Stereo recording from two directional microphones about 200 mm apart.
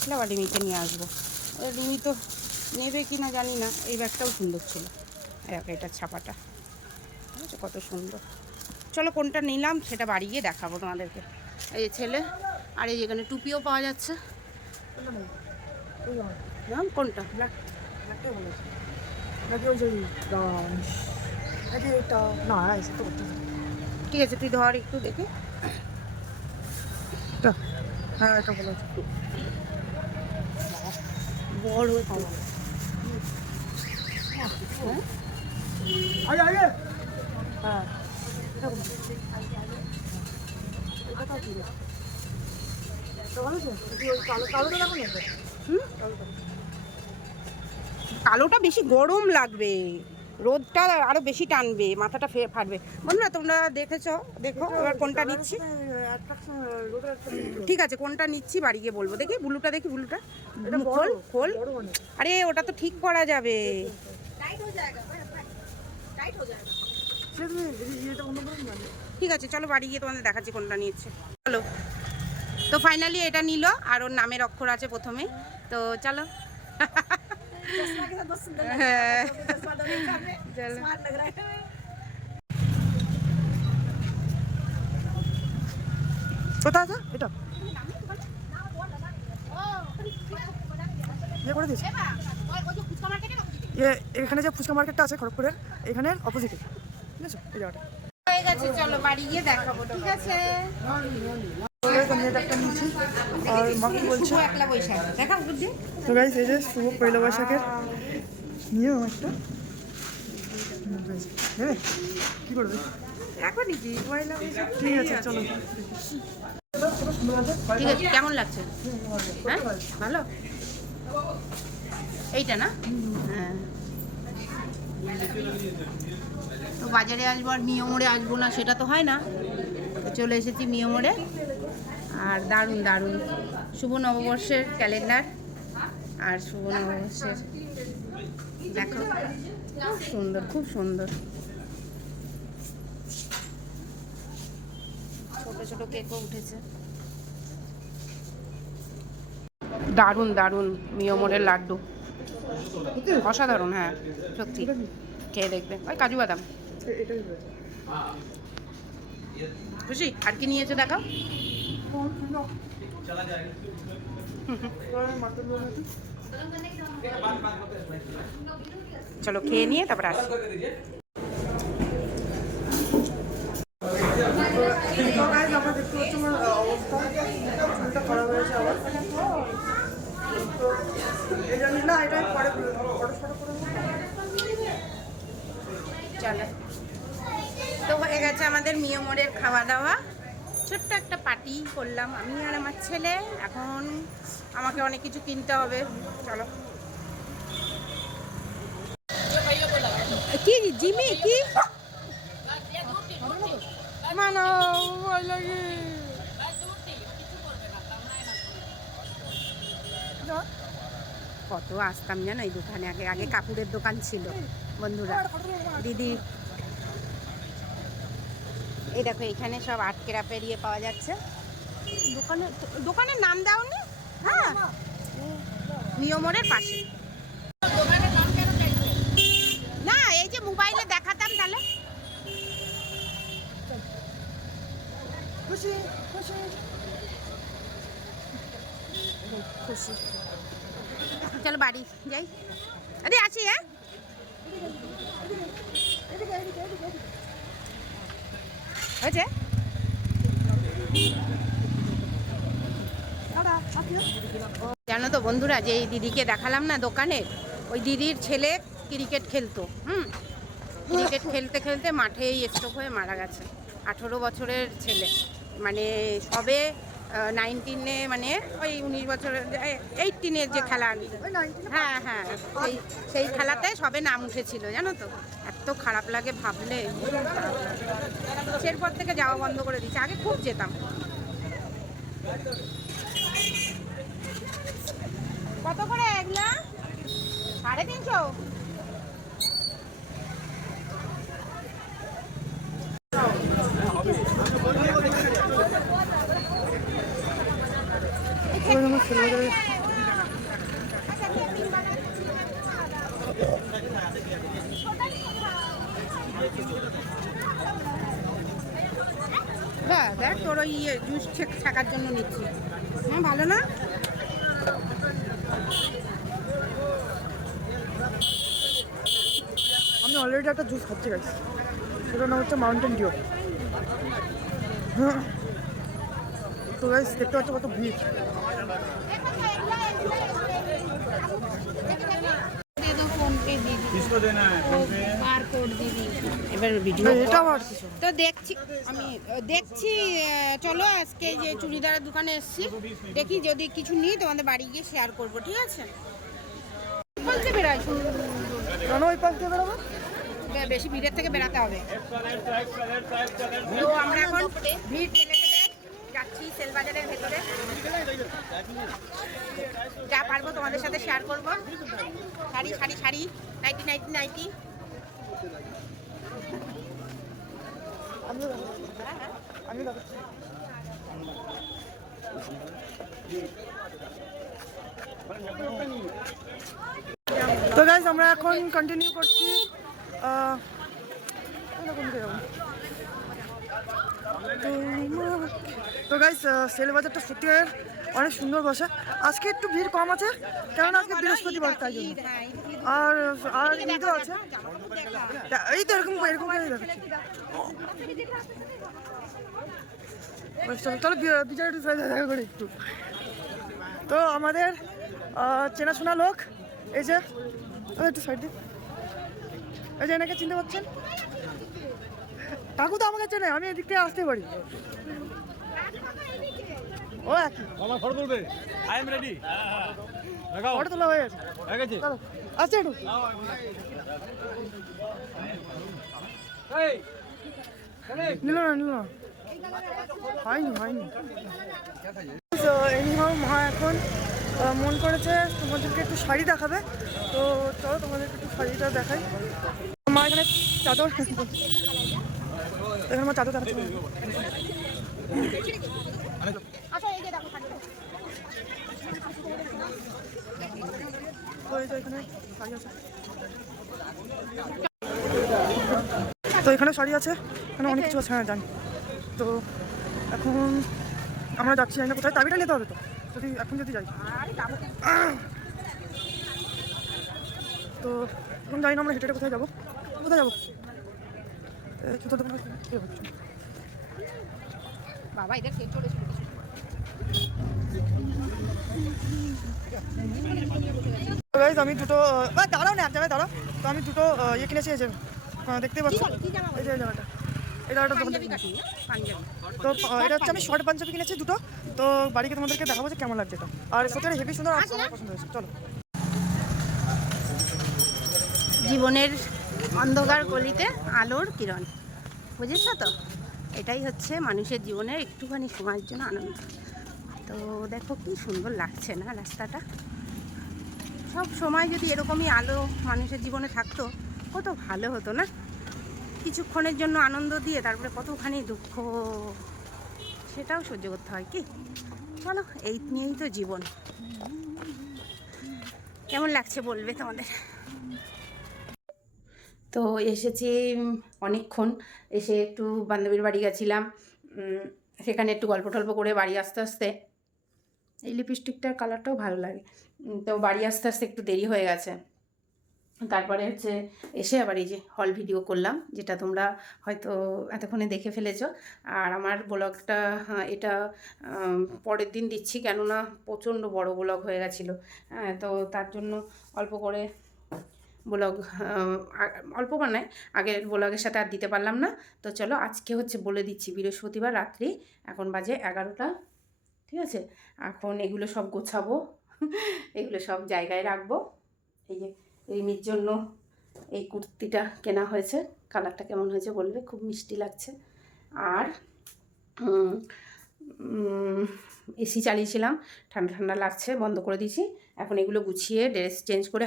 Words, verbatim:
আবার রিমিকে নিয়ে আসবো। রিমি তো নেবে কি না জানি না। এই ব্যাগটাও সুন্দর ছিল, এটা ছাপাটা কত সুন্দর। চলো কোনটা নিলাম সেটা বাড়ি গিয়ে দেখাবো তোমাদেরকে। এই ছেলে, আর এই যেখানে টুপিও পাওয়া যাচ্ছে। কোনটা? ঠিক আছে, তুই ধর একটু দেখে। হ্যাঁ এটা বলো, বড় হ্যাঁ কালোটা বেশি গরম লাগবে, রোদটা আরো বেশি টানবে, মাথাটা ফাটবে। বন্ধুরা তোমরা দেখেছো, দেখো এবার কোনটা নিচ্ছি। ঠিক আছে, কোনটা নিচ্ছি বাড়ি গিয়ে বলবো। দেখি ব্লুটা, দেখি ব্লুটা খোল খোল। আরে ওটা তো ঠিক করা যাবে। ঠিক আছে চলো বাড়ি গিয়ে তোমাদের দেখাচ্ছি কোনটা নিচ্ছে। চলো, তো ফাইনালি এটা নিল, আর ওর নামের অক্ষর আছে প্রথমে। তো চলো হ্যাঁ কোথায় আছে এটা? এখানে যে ফুচকা মার্কেটটা আছে খড়গপুরের, এখানের অপোজিটে, ঠিক আছে এই জায়গাটা। হয়ে গেছে, চলো বাড়ি গিয়ে দেখাবো। ঠিক আছে আর মাকে বলছে একলা বৈশাখ দেখা বুঝলি। তো গাইস এই যে শুভ পয়লা বৈশাখের নিয়ে একটা হ্যাঁ কি করবে এখন কি পয়লা বৈশাখ। ঠিক আছে চলো। ঠিক আছে, কেমন লাগছে? হ্যাঁ ভালো। এইটা না? হ্যাঁ। তো বাজারে আসবো আর মিয়মোড়ে আসবো না সেটা তো হয় না। চলে এসেছি মিয়মোড়ে, আর দারুণ দারুণ শুভ নববর্ষের ক্যালেন্ডার আর শুভ নববর্ষের দেখো, খুব সুন্দর খুব সুন্দর। ছোট ছোট কেকও উঠেছে। দারুণ দারুণ মিয়মোড়ের লাড্ডু, অসাধারণ। হ্যাঁ সত্যি, খেয়ে দেখবে। ওই কাজু বাদাম খুশি? আর কি নিয়েছো দেখাও। চলো খেয়ে নিয়ে তারপর আসি। চলো তো হয়ে গেছে আমাদের মিয়ামোরের খাওয়া দাওয়া। ছোট্ট একটা পার্টি করলাম আমি আর আমার ছেলে। এখন আমাকে অনেক কিছু কিনতে হবে। চলো কি জিমি কি মানো ভয় লাগে। কত আসতাম জানো এই দোকানে। আগে আগে কাপড়ের দোকান ছিল বন্ধুরা। দিদি এই দেখো এখানে সব আর্ট ক্রাফটের ইয়ে পাওয়া যাচ্ছে। দোকানে দোকানের নাম দাওনি? হ্যাঁ মিয়ামোরের পাশে। না এই যে মোবাইলে দেখাতাম তাহলে। খুশি খুশি খুশি। চলো বাড়ি যাই। আরে আসি। হ্যাঁ হয়েছে। জানো তো বন্ধুরা যে এই দিদিকে দেখালাম না দোকানের, ওই দিদির ছেলে ক্রিকেট খেলতো। হুম ক্রিকেট খেলতে খেলতে মাঠেই স্ট্রোক হয়ে মারা গেছে। আঠেরো বছরের ছেলে, মানে সবে নাইনটিনে, মানে ওই উনিশ বছরের এইটিনের যে খেলা। হ্যাঁ হ্যাঁ সেই সেই খেলাটায় সবে নাম উঠেছিল জানো তো। এত খারাপ লাগে ভাবলে। এরপর থেকে যাওয়া বন্ধ করে দিয়েছে। আগে খুব যেতাম। কত করে এগুলা? সাড়ে তিনশো। বাহ দেখ তোর ওই ইয়ে জুস ছাকার জন্য নিচ্ছি। হ্যাঁ ভালো না? আমি অলরেডি একটা জুস খাচ্ছি গাইস, সেটার নাম হচ্ছে মাউন্টেন ডিউ। হ্যাঁ তো গাইস দেখতে পাচ্ছ কত ভিড়। এবার ভিডিও তো দেখছি আমি দেখছি চলো আজকে যে চুড়িদারের দোকানে এসেছি, দেখি যদি কিছু নিই তোমাদের বাড়ি গিয়ে শেয়ার করবো, ঠিক আছে? বলতে বেরাই ওই পাশ দিয়ে বেরোবো, বেশি ভিড়ের থেকে বেরাতে হবে। তো আমরা এখন ভিড় ঠেলে ঠেলে যাচ্ছি সেলবাজারের ভেতরে, যা পারবো তোমাদের সাথে শেয়ার করবো। Sari sari sari nightie nightie nightie তো গাইস আমরা এখন কন্টিনিউ করছি। তো গাইস সেল বাজারটা সত্যি অনেক সুন্দর বসে। আজকে একটু ভিড় কম আছে, কারণ আজকে বৃহস্পতিবার, তাই জন্য। আর আর ঈদও আছে, এই তো এরকম এরকম দেখাচ্ছি। চলো বিচারে দেখা করি একটু। তো আমাদের চেনাশোনা লোক এই যে, একটু সাইড দিন, এই যে এনাকে চিনতে পারছেন? কাকু তো আমাকে চেনে, আমি এদিক থেকে আসতে পারি। ও একই আমার ফটো তুলবে, আই এম রেডি। লাগাও, ফটো তোলা হয়ে গেছে, হয়ে গেছে। চলো আসছে একটু। এই নিল না নিল না হয়নি হয়নি। তো এনিহাও মা এখন মন করেছে তোমাদেরকে একটু শাড়ি দেখাবে, তো চলো তোমাদেরকে একটু শাড়িটা দেখাই। মা এখানে চাদর, এখানে মা চাদর দেখাচ্ছে। তো এখানে শাড়ি আছে, এখানে অনেক কিছু আছে, হ্যাঁ জানি। তো এখন আমরা যাচ্ছি, জানি না কোথায়, চাবিটা নিতে হবে তো, যদি এখন যদি যাই। তো এখন যাই না আমরা হেঁটে কোথায় যাবো, কোথায় যাবো? জুতোর দোকানে বাবা এদের সেট চলে এসেছে। আমি দুটো দাঁড়াও না এক জায়গায় দাঁড়াও। তো আমি দুটো ইয়ে কিনেছি, এই যে দেখতে পাচ্ছি এই যে জায়গাটা, এই জায়গাটা দোকান। তো এটা হচ্ছে আমি শর্ট পাঞ্জাবি কিনেছি দুটো, তো বাড়িকে তোমাদেরকে দেখাবো যে কেমন লাগছে এটা। আর সেটা হেভি সুন্দর, আমার পছন্দ হয়েছে। চলো। জীবনের অন্ধকার গলিতে আলোর কিরণ, বুঝেছ তো? এটাই হচ্ছে মানুষের জীবনের একটুখানি সময়ের জন্য আনন্দ। তো দেখো কি সুন্দর লাগছে না রাস্তাটা। সব সময় যদি এরকমই আলো মানুষের জীবনে থাকতো কত ভালো হতো না? কিছুক্ষণের জন্য আনন্দ দিয়ে তারপরে কতখানি দুঃখ, সেটাও সহ্য করতে হয় কি? চলো, এই নিয়েই তো জীবন। কেমন লাগছে বলবে তোমাদের। তো এসেছি অনেকক্ষণ, এসে একটু বান্ধবীর বাড়ি গেছিলাম, সেখানে একটু গল্প টল্প করে বাড়ি আসতে আসতে, এই লিপস্টিকটার কালারটাও ভালো লাগে, তো বাড়ি আসতে আসতে একটু দেরি হয়ে গেছে। তারপরে হচ্ছে এসে আবার এই যে হল ভিডিও করলাম, যেটা তোমরা হয়তো এতক্ষণে দেখে ফেলেছো। আর আমার ব্লগটা এটা পরের দিন দিচ্ছি, কেননা প্রচণ্ড বড় ব্লগ হয়ে গেছিলো, তো তার জন্য অল্প করে ব্লগ অল্প বানায়, আগের ব্লগের সাথে আর দিতে পারলাম না। তো চলো আজকে হচ্ছে বলে দিচ্ছি, বৃহস্পতিবার রাত্রি, এখন বাজে এগারোটা, ঠিক আছে? এখন এগুলো সব গোছাবো, এগুলো সব জায়গায় রাখবো। এই যে রিমির জন্য এই কুর্তিটা কেনা হয়েছে, কালারটা কেমন হয়েছে বলবে, খুব মিষ্টি লাগছে। আর এসি চালিয়েছিলাম, ঠান্ডা ঠান্ডা লাগছে, বন্ধ করে দিয়েছি। এখন এগুলো গুছিয়ে ড্রেস চেঞ্জ করে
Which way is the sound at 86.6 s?
10° left (ahead or behind).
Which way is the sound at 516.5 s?
10° left (ahead or behind).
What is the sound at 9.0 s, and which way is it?
A woman's voice, 10° left (ahead or behind).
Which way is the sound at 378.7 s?
5° left (ahead or behind).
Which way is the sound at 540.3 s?
10° left (ahead or behind).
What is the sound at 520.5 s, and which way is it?
Speech, 10° left (ahead or behind).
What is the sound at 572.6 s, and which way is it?
Speech, 5° right (ahead or behind).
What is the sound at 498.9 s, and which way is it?
Speech, 5° left (ahead or behind).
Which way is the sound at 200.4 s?
10° left (ahead or behind).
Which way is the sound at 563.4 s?
5° left (ahead or behind).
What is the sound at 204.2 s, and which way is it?
Speech, 5° left (ahead or behind).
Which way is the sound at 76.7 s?
5° left (ahead or behind).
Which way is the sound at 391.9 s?
45° left (ahead or behind).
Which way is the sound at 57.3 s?
10° left (ahead or behind).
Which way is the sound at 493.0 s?
10° left (ahead or behind).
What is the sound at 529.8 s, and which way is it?
Speech, 5° left (ahead or behind).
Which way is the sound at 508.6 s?
10° left (ahead or behind).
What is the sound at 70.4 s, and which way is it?
Speech, 10° left (ahead or behind).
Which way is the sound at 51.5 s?
30° right (ahead or behind).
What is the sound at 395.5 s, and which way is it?
A woman's voice, 5° left (ahead or behind).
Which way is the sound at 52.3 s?
10° left (ahead or behind).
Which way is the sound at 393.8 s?
30° left (ahead or behind).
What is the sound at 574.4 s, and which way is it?
Speech, 10° right (ahead or behind).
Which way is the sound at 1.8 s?
15° left (ahead or behind).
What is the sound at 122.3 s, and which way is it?
A woman's voice, 5° left (ahead or behind).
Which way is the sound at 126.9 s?
10° left (ahead or behind).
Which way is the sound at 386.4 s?
45° right (ahead or behind).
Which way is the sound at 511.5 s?
15° left (ahead or behind).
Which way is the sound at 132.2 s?
20° left (ahead or behind).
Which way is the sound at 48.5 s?
40° left (ahead or behind).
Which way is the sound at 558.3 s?
5° left (ahead or behind).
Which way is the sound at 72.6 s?
Centre (ahead or behind).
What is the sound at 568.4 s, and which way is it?
Speech, 10° right (ahead or behind).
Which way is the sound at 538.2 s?
5° left (ahead or behind).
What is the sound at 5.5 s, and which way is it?
A woman's voice, 5° left (ahead or behind).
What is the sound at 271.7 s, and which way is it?
Speech, 5° left (ahead or behind).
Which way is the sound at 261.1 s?
5° left (ahead or behind).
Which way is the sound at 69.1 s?
20° left (ahead or behind).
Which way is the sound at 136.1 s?
90° left.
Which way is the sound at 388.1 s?
5° left (ahead or behind).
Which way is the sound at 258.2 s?
Centre (ahead or behind).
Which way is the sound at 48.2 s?
25° left (ahead or behind).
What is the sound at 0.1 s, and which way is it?
Speech, 10° left (ahead or behind).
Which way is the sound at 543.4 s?
5° left (ahead or behind).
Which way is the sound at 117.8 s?
Centre (ahead or behind).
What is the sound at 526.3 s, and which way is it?
Speech, 10° left (ahead or behind).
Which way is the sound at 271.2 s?
20° left (ahead or behind).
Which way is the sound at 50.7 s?
35° right (ahead or behind).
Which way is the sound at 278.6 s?
5° left (ahead or behind).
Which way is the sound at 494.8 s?
15° right (ahead or behind).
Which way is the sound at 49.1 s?
10° left (ahead or behind).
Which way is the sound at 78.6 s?
5° left (ahead or behind).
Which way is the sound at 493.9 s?
10° left (ahead or behind).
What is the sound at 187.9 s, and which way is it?
A woman's voice, centre (ahead or behind).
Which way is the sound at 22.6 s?
35° left (ahead or behind).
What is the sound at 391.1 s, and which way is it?
Speech, 30° left (ahead or behind).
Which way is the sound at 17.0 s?
10° left (ahead or behind).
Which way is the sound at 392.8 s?
10° left (ahead or behind).